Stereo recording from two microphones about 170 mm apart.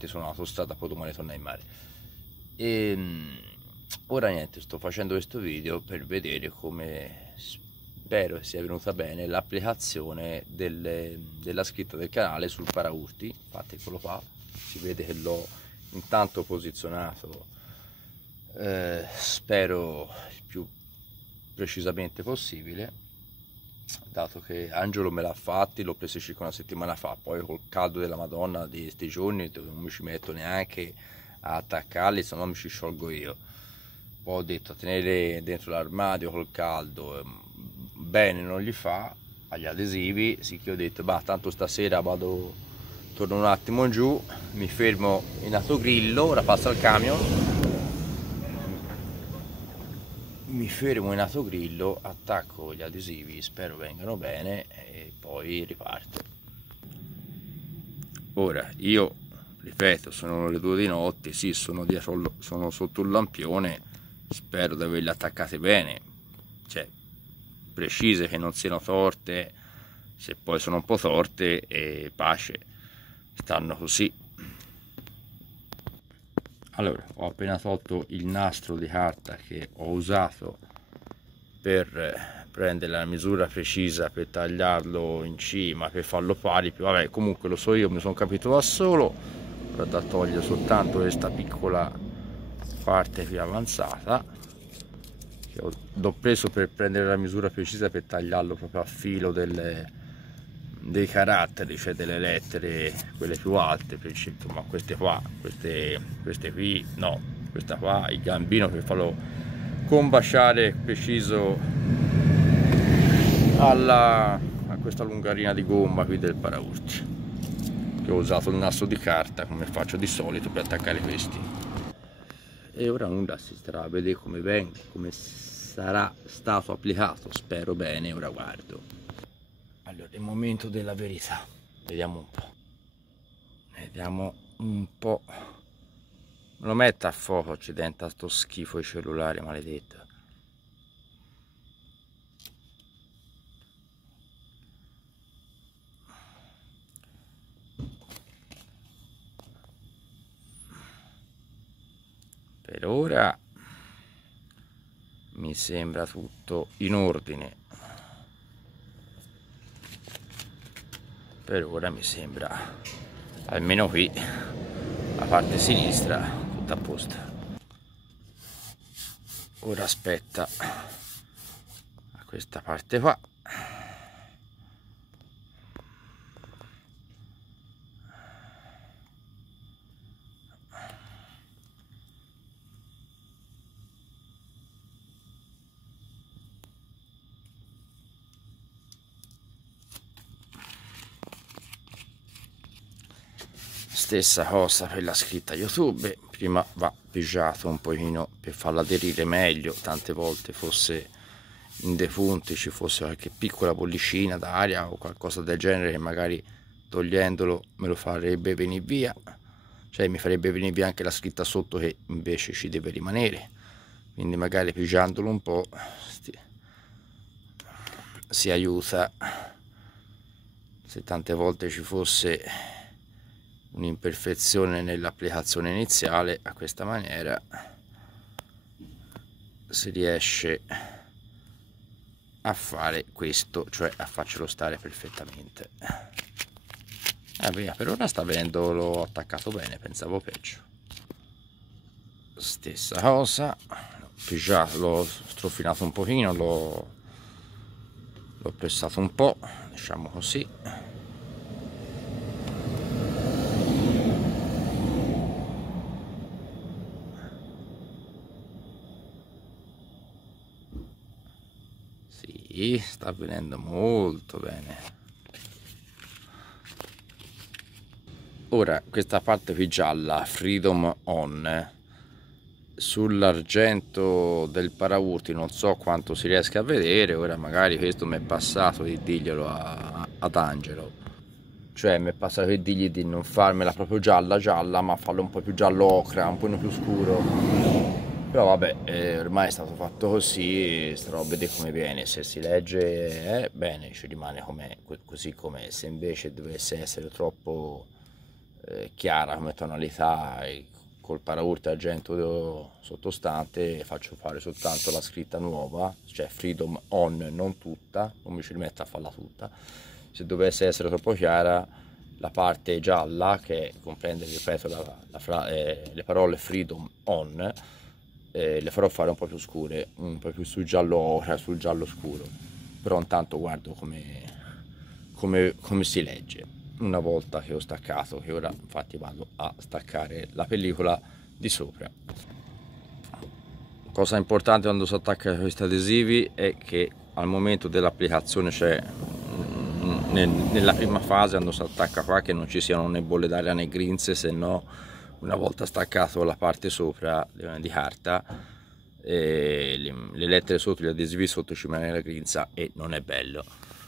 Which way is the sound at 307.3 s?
10° right (ahead or behind).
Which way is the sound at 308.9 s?
25° right (ahead or behind).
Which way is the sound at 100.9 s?
15° right (ahead or behind).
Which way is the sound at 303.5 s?
Centre (ahead or behind).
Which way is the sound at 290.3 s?
10° left (ahead or behind).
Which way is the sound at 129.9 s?
5° right (ahead or behind).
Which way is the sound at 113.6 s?
5° right (ahead or behind).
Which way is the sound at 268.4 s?
Centre (ahead or behind).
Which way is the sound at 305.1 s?
Centre (ahead or behind).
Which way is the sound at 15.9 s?
10° right (ahead or behind).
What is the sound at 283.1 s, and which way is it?
Speech, 10° left (ahead or behind).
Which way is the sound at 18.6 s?
Centre (ahead or behind).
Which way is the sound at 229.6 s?
5° left (ahead or behind).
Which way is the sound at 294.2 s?
20° right (ahead or behind).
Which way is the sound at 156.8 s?
10° left (ahead or behind).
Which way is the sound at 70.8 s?
5° left (ahead or behind).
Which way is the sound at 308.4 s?
Centre (ahead or behind).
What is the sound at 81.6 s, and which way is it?
Speech, 10° right (ahead or behind).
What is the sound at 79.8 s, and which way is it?
Speech, 5° right (ahead or behind).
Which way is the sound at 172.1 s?
Centre (ahead or behind).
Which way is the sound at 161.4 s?
5° left (ahead or behind).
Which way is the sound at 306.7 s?
5° left (ahead or behind).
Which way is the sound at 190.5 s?
5° left (ahead or behind).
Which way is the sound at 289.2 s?
25° right (ahead or behind).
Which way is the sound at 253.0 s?
55° left (ahead or behind).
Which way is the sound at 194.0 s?
Centre (ahead or behind).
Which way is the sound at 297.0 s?
20° right (ahead or behind).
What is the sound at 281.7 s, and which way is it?
Speech, 20° right (ahead or behind).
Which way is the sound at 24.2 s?
10° left (ahead or behind).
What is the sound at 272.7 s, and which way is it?
Speech, centre (ahead or behind).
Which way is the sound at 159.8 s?
25° left (ahead or behind).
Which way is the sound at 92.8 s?
10° right (ahead or behind).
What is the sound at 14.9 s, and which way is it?
Rub, 20° right (ahead or behind).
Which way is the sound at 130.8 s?
10° right (ahead or behind).